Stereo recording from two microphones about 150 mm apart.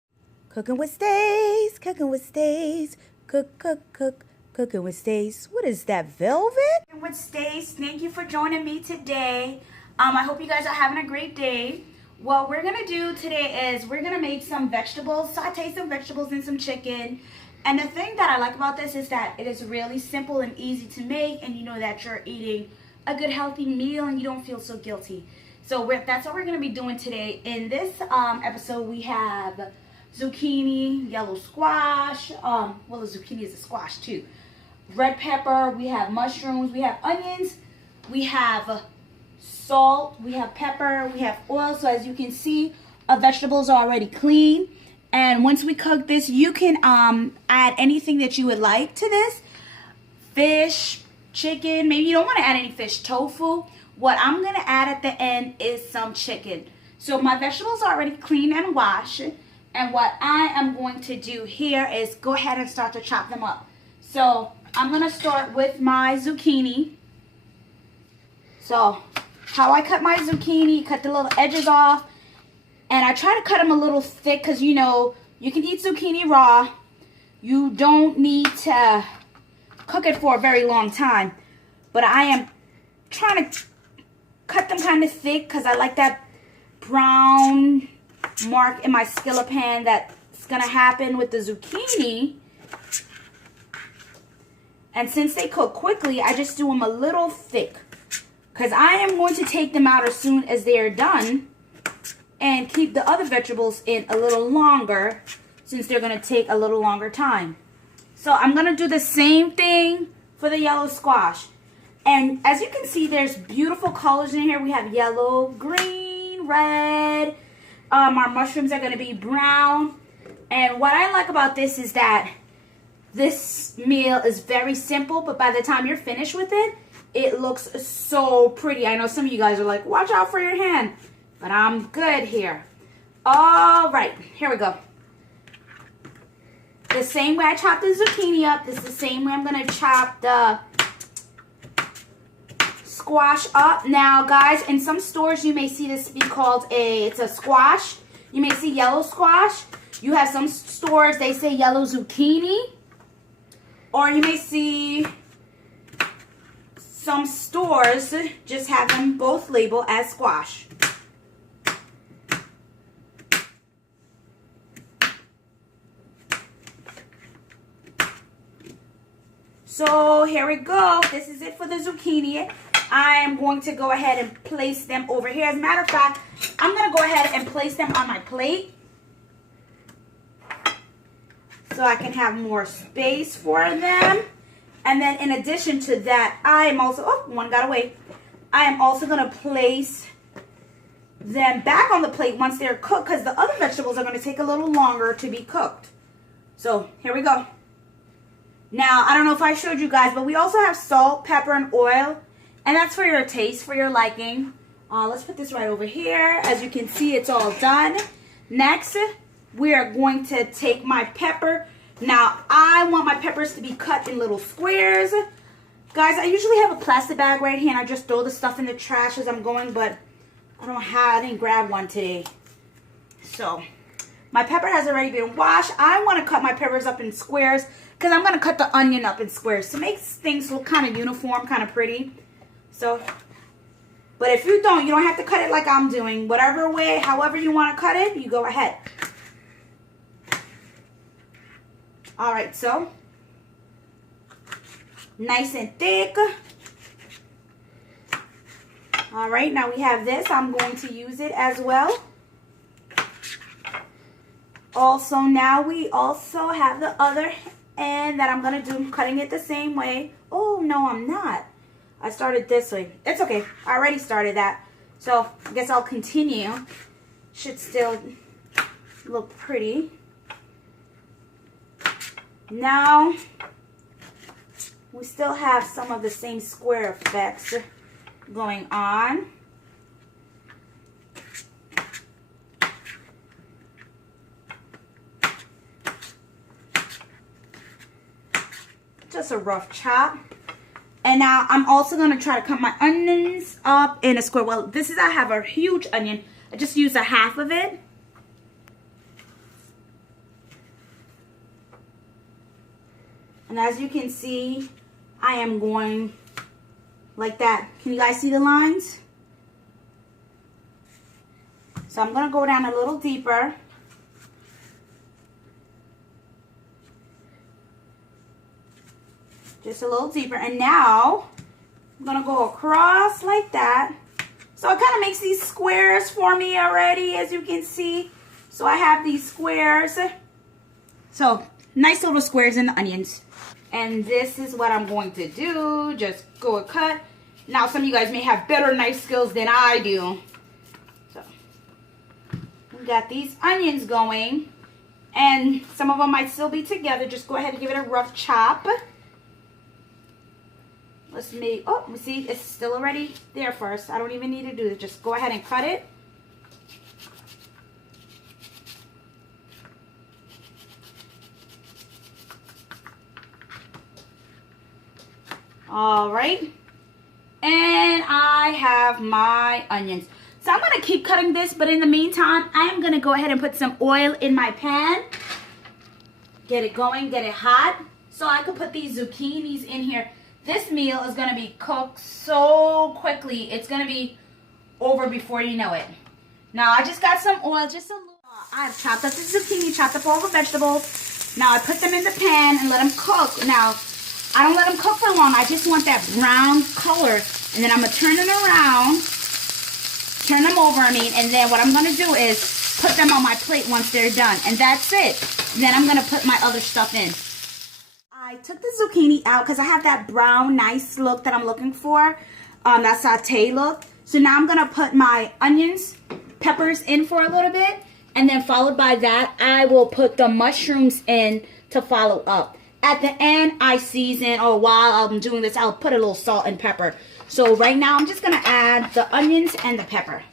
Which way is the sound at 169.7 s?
40° right (ahead or behind).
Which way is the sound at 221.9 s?
Centre (ahead or behind).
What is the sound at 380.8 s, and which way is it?
A woman's voice, 25° right (ahead or behind).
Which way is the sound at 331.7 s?
50° right (ahead or behind).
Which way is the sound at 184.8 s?
15° right (ahead or behind).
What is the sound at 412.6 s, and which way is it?
A woman's voice, 35° right (ahead or behind).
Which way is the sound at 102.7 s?
25° right (ahead or behind).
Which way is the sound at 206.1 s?
35° right (ahead or behind).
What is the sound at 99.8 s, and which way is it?
Speech, 55° right (ahead or behind).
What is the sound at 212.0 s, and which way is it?
A woman's voice, 5° right (ahead or behind).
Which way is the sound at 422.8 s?
60° right (ahead or behind).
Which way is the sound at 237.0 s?
Centre (ahead or behind).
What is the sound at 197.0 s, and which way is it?
Speech, 25° right (ahead or behind).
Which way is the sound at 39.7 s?
10° right (ahead or behind).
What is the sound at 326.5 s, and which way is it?
A woman's voice, 5° right (ahead or behind).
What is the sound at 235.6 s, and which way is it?
A woman's voice, 20° right (ahead or behind).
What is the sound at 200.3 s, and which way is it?
Speech, 10° right (ahead or behind).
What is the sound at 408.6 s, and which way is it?
A woman's voice, 35° right (ahead or behind).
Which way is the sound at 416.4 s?
45° right (ahead or behind).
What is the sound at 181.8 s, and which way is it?
Speech, 25° right (ahead or behind).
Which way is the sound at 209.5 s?
5° right (ahead or behind).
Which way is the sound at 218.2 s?
30° right (ahead or behind).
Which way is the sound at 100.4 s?
30° right (ahead or behind).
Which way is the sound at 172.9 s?
5° right (ahead or behind).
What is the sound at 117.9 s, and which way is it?
A woman's voice, centre (ahead or behind).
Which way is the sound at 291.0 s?
25° right (ahead or behind).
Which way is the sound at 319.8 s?
10° right (ahead or behind).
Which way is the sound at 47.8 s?
50° right (ahead or behind).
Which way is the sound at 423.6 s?
55° right (ahead or behind).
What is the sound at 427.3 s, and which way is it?
Speech, 45° right (ahead or behind).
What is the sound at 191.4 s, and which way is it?
Speech, 10° right (ahead or behind).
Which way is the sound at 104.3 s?
55° right (ahead or behind).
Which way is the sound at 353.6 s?
5° right (ahead or behind).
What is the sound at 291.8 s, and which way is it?
A woman's voice, 15° right (ahead or behind).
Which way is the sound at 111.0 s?
15° right (ahead or behind).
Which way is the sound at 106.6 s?
10° right (ahead or behind).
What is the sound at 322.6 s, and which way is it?
Speech, 10° right (ahead or behind).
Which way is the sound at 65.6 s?
5° left (ahead or behind).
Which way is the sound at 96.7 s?
30° right (ahead or behind).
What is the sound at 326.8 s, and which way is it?
Speech, 10° left (ahead or behind).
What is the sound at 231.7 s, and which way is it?
Speech, 10° right (ahead or behind).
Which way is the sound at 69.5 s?
30° right (ahead or behind).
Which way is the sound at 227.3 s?
30° right (ahead or behind).